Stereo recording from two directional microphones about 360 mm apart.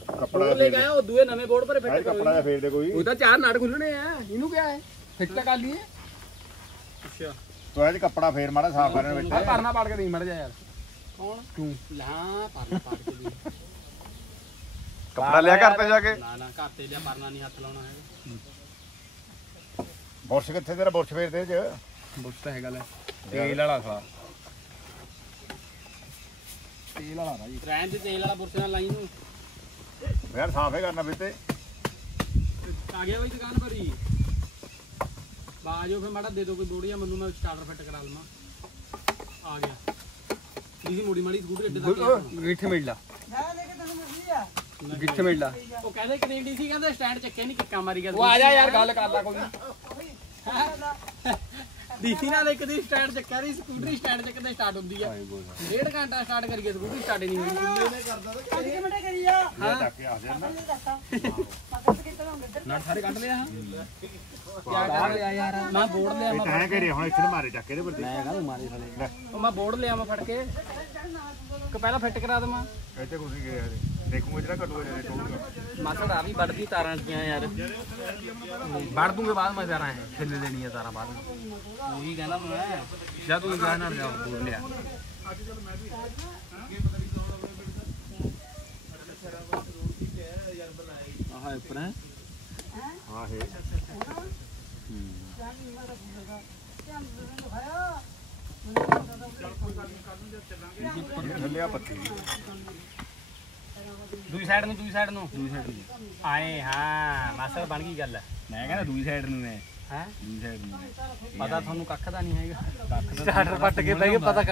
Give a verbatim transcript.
कपड़ा ले गए और दूए नवे बोर्ड पर फिट कपड़ा या फेर दे कोई वो तो चार नाट खुलने हैं इनु क्या है फिट कर लिए अच्छा तो आज कपड़ा फेर मारा साफ करने बैठे परना पाड़ के नहीं मर जा यार कौन तू हां परना पाड़ के दी कपड़ा लिया घर पे जाके ना ना घर ते लिया परना नहीं हाथ लाना है बुरश किथे तेरा बुरश फेर दे ज बुरश तो हैगा ले तेल वाला था तेल वाला भाई ट्रेन ते तेल वाला बुरश ना लाई नु यार साफ है करना बेटे आ गया भाई दुकान पर ही बाजो फिर माड़ा दे दो कोई बोड़िया मनु मैं स्टार्टर फिट करा लमा आ गया दीदी मोड़ी माड़ी स्कूटर अड्डे तक गिट्ठ मिलला मैं लेके तने मसीया गिट्ठ मिलला ओ कहदे कनेडी सी कहंदे स्टैंड चक्के नहीं किक्का मारी गया वो आ जा यार गल कर ला कोई दीदी ना एक दी स्टैंड चक्का रही स्कूटर स्टैंड चक्के स्टार्ट होंदी है डेढ़ घंटा स्टार्ट कर गया स्कूटर स्टार्ट नहीं हुई ने करदा तो कितने मिनट करिया हां चक्के आ जाना मकस कितना होंगे नट सारे काट लिया क्या कर लिया यार मैं बोर्ड लिया मैं कह करे हुन इथे मारे चक्के दे पर मैं कहूं मारे साले ओ मैं बोर्ड लिया मैं फड़ के कि पहला फिट करा दमा ऐसे कुछ नहीं यार देखूंगा जरा कटूगा जरा छोड़ूंगा मास्टर आ भी बढ़ती तारां किया यार बढ़ दूंगे बाद में तारां है छिल देनी है तारां बाद में वही कहना मैं जा तू गाना ना बोल लिया हां ऊपर है हां है हम्म पत्ती दूई साइड नु दूई साइड नु दूई साइड आए हां मास्टर बन गई गल मैं कहना दूई साइड नु है हैं दूई साइड नु पता थानू कख दा नहीं हैगा स्टार्टर पट के पता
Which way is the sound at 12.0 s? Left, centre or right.
Right.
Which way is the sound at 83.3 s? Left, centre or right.
Centre.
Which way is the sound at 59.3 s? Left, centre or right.
Left.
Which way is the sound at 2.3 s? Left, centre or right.
Centre.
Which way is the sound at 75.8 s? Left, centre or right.
Centre.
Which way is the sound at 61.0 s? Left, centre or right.
Centre.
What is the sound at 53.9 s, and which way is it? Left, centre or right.
Speech, centre.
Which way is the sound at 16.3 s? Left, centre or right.
Right.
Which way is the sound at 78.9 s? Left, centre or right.
Centre.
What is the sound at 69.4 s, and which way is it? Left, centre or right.
Speech, centre.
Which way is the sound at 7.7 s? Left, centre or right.
Centre.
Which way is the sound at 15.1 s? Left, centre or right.
Centre.